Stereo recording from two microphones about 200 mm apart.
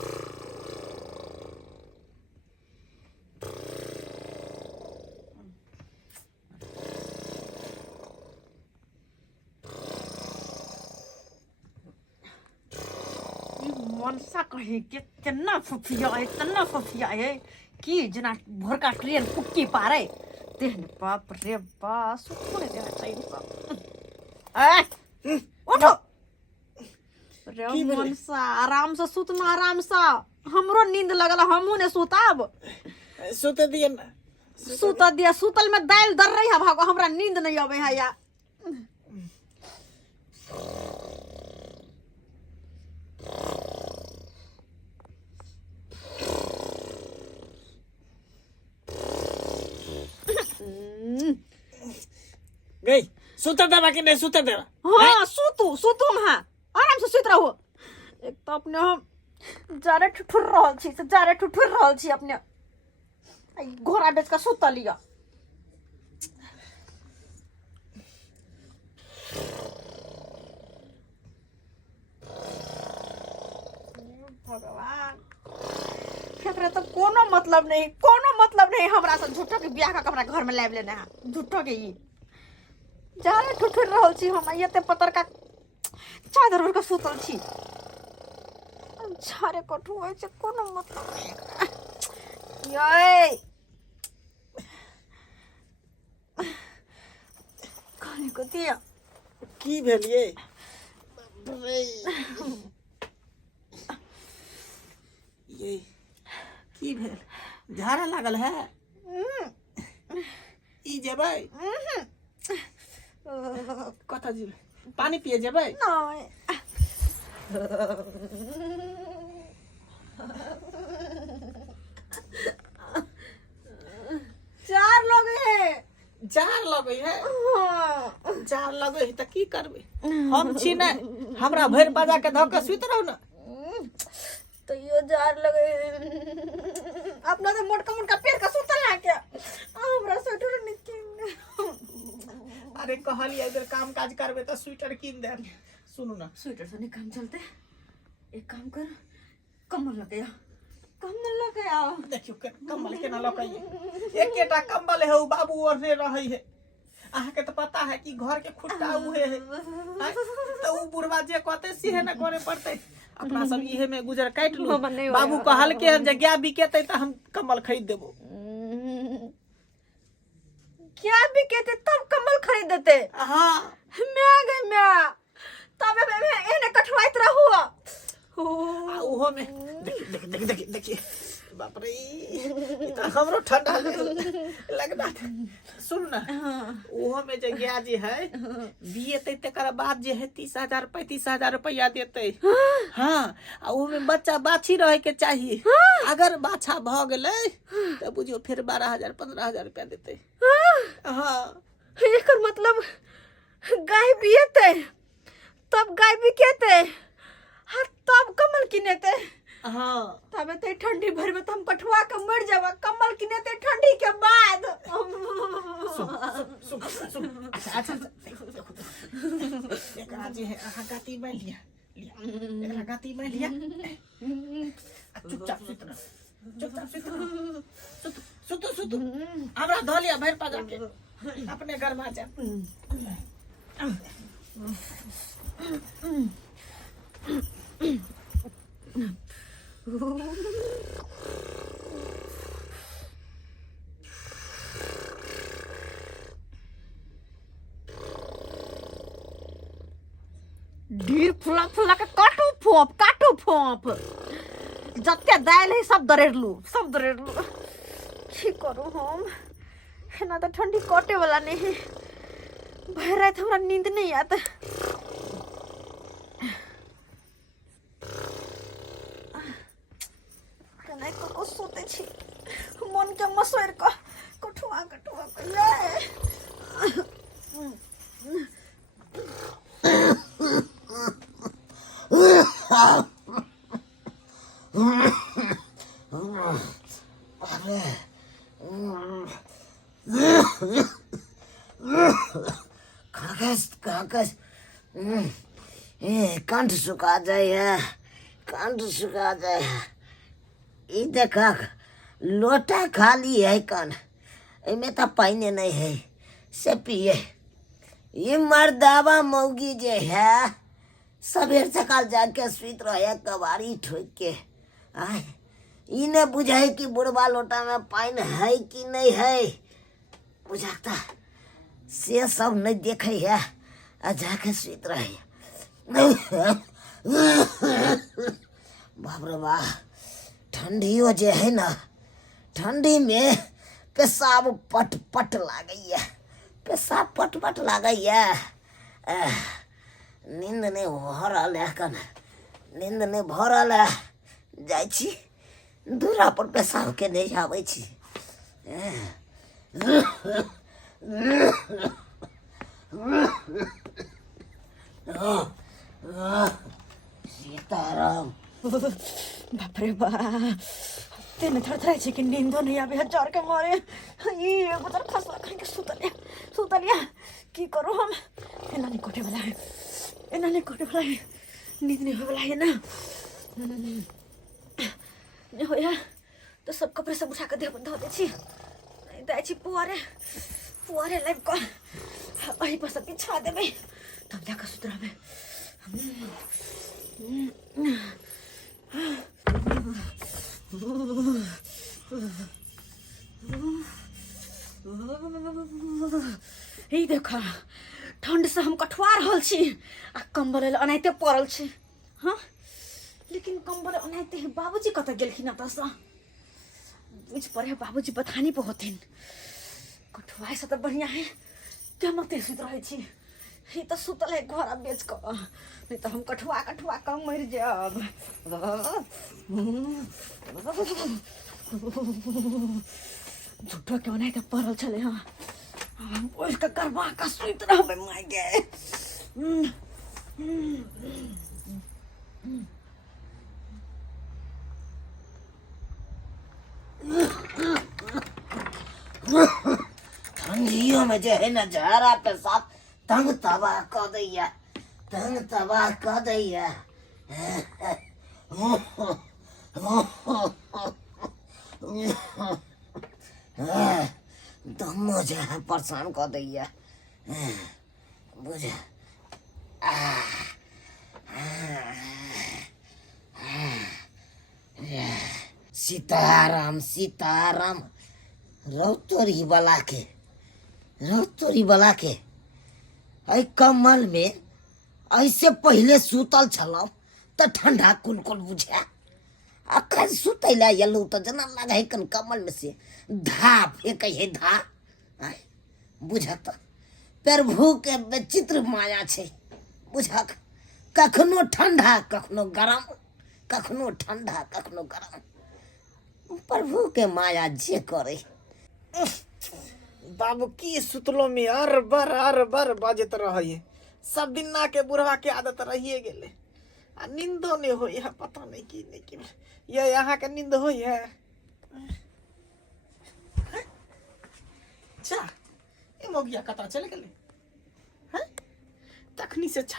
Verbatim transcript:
মন সাকহি কে চেন্না ফফিয়াই চেন্না ফফিয়াই কি জনা ভরকা ট্রেন কুকি পারে তেহনে বাপ রে বাপ সুকুনে দেনা চাই বাপ ए उठो रे मनसा आराम से सुतना आराम से हमरो नींद लगल हमहू ने सुताब सुत दिए ना सुत दिया सुतल में दाल दर रही है भागो हमरा नींद नहीं आवे है या गई सुता देवा कि नहीं सुता देवा हाँ सुतू सुतू हाँ आराम से सुत रहो एक तो अपने हम जारे ठुठुर रहल छी से जारे ठुठुर रहल छी अपने आई घोड़ा बेच का सुता लिया भगवान एकरा तो कोनो मतलब नहीं कोनो मतलब नहीं हमरा से झूठो के बियाह का हमरा घर में लाइब लेना है झूठो के ई जारे ठुठुर रहल छी हम यते पतर का चादर ओढ़ के सुतल छी छारे कठु होय छै कोनो मतलब नहीं ये काने को दिया की भेलिए ये की भेल झाड़ा लागल है ई जेबै कथा जी पानी पिए जेबै नहीं चार लोग है चार लोग है चार लोग है त की करबे हम छी ने हमरा भर बाजा के धक के सुत रहू ना तो यो जार लगे अपना तो मोटका मोटका पेड़ का सुतल है क्या हमरा स्वेटर निके अरे कहलिए इधर काम काज करबे तो स्वेटर किन दे सुनो ना स्वेटर से नहीं काम चलते एक काम कर कम्बल लगाया कम्बल लगाया देखियो कम्बल केना लगाइए एकेटा कम्बल है ओ बाबू ओढ़ने रहै है आहा के तो पता है कि घर के खुट्टा उहे है तो उ बुढ़वा जे कहते सिहे ना करे पड़ते अपना सब इहे में गुजर काट लो बाबू कहल के जगह बिकेते त हम कम्बल खरीद देबो क्या बिकेते तब कम्बल खरीद देते हां मैं गई मैं तब मैं एने कठवाइत रहू आ ओहो में देख देख देख देख देखिए बाप रे इतना हमरो ठंडा लगदा सुन ना ओहो में जे गया जे है बिएते तकर बाद जे है तीस हजार पैंतीस हजार रुपया देते हां आ ओ में बच्चा बाछी रहे के चाहिए अगर बाछा भ गेले त बुझियो फिर बारह हजार पंद्रह हजार रुपया देते हां एकर मतलब गाय बिएते तब गाय बिकेते हां तब कमल किनेते हां तबे ते ठंडी भर में तो हम कठवा के मर जावा कमल किनेते ठंडी के बाद सुन सुन सुन अच्छा अच्छा एक आजी है आहा गाती में लिया लिया एक गाती में लिया चुपचाप सुतना चुपचाप सुतना सुत सुत सुत हमरा धलिया भर पा जाके अपने घर में जा ढीर फुला फुला के काटू फोप काटू फोप जत्ते दाल है सब दरेरलू सब दरेरलू की करू हम ना तो ठंडी कटे वाला नहीं है भर रात हमरा नींद नहीं आता Cái này có có sốt đấy chị. Muốn cho mà xoay có có thua có thua có dễ. Kakas kakas. Eh, can't suka jaya. Can't suka jaya. इधर का लोटा खाली है कौन इमें तो पानी नहीं है से पिए ये मर्दावा मौगी जे है सवेर सकाल जाके स्वीत रहा कबाड़ी ठोक के आए इन्हें बुझाए कि बुढ़वा लोटा में पानी है कि नहीं है बुझाता से सब नहीं देखे है आ जाके स्वीत रहे बाप रे बाप ठंडी हो जे है ना ठंडी में पेशाब पट पट लागई है पेशाब पट पट लागई है नींद नहीं भरल है कन नींद नहीं भरल है जाइ छी दूरा पर पेशाब के नहीं आबै छी सीताराम बाप रे बा तेने थर थर छी कि नींद नहीं आवे हजार के मारे ये बदर खसला खान के सुतलिया सुतलिया की करो हम एना नहीं कोटे वाला है एना नहीं कोटे वाला है नींद नहीं होए वाला है ना नहीं होया तो सब कपड़े सब उठा के दे धो दे छी नहीं दे छी पुआरे पुआरे लाइव को अही पर सब बिछा देबे तब जाके सुतराबे देखा ठंड से हम कठुआ रहल छी आ कंबल अनाइते पड़ल छी हाँ लेकिन कंबल अनाइते बाबूजी कत गेलखिन अतसँ बुझ पड़े बाबूजी बथानी पर होथिन कठुआ से तो बढ़िया है कि हम अते सुत रहे छी ये तो सुतल है घर बेच कर नहीं तो हम कठुआ कठुआ कम मर जाब झूठो क्यों नहीं तो पड़ल चले हाँ हम उसका करवा का सुत रहे माय गे ठंडियों में जो है नजारा पे साथ तंग तबाह कर दैया तंग तबाह कर दैया दम मुझे परेशान कर दैया बुझे सीताराम सीताराम रौतोरी बला के रौतोरी बला के आई कमल में ऐसे पहले सुतल छलौ तो ठंडा कुल कुल बुझा अखन सुतैला यलू तो जना लगे कन कमल में से धा फेंक है धा बुझत प्रभु के विचित्र माया छे बुझक कखनो ठंडा कखनो गरम कखनो ठंडा कखनो गरम प्रभु के माया जे करे बाबू की सुतलो में अर बर अर बर बजत रहिए सब दिन ना के बुढ़वा के आदत रहिए गेले आ नींदो नहीं होई है पता नहीं की नहीं की ये यहाँ के नींद होई है जा ए मोगिया कता चल गेले हैं तखनी से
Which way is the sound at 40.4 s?
Centre (ahead or behind).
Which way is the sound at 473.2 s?
50° left (ahead or behind).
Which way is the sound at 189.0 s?
5° left (ahead or behind).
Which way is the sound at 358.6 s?
Centre (ahead or behind).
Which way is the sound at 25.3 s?
Centre (ahead or behind).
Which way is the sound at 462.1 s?
45° left (ahead or behind).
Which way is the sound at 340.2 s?
Centre (ahead or behind).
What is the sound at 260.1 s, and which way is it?
A woman's voice, 5° right (ahead or behind).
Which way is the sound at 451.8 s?
20° left (ahead or behind).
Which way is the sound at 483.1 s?
25° left (ahead or behind).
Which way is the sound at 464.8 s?
Centre (ahead or behind).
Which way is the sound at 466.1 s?
20° left (ahead or behind).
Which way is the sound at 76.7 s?
20° right (ahead or behind).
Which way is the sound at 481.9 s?
20° left (ahead or behind).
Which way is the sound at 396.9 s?
5° left (ahead or behind).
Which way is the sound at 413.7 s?
Centre (ahead or behind).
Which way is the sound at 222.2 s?
Centre (ahead or behind).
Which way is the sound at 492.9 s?
20° left (ahead or behind).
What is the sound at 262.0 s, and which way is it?
Roar, centre (ahead or behind).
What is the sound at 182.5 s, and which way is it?
Speech, centre (ahead or behind).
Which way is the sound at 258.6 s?
10° right (ahead or behind).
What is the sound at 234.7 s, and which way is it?
Speech, centre (ahead or behind).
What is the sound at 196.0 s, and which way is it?
Speech, 15° left (ahead or behind).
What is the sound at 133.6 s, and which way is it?
Female singing, centre (ahead or behind).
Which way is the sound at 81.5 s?
60° left (ahead or behind).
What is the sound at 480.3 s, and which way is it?
A woman's voice, 30° left (ahead or behind).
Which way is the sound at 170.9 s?
Centre (ahead or behind).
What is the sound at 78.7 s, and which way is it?
Speech, 5° right (ahead or behind).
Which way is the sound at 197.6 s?
Centre (ahead or behind).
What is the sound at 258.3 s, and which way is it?
Roar, centre (ahead or behind).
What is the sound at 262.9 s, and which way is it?
A woman's voice, centre (ahead or behind).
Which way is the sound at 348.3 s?
15° left (ahead or behind).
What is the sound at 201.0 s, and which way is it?
Speech, 15° left (ahead or behind).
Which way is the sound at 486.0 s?
20° left (ahead or behind).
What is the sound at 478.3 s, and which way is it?
A woman's voice, 25° left (ahead or behind).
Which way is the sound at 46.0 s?
Centre (ahead or behind).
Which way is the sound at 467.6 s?
45° left (ahead or behind).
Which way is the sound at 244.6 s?
10° left (ahead or behind).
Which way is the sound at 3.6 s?
5° left (ahead or behind).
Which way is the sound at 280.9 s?
40° left (ahead or behind).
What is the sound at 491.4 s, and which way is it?
A woman's voice, 45° left (ahead or behind).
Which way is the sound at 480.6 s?
45° left (ahead or behind).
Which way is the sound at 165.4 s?
5° left (ahead or behind).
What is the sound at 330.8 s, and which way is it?
Speech, 15° left (ahead or behind).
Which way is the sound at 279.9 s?
20° left (ahead or behind).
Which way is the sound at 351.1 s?
10° left (ahead or behind).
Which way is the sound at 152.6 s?
15° left (ahead or behind).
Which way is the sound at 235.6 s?
Centre (ahead or behind).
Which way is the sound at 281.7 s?
20° left (ahead or behind).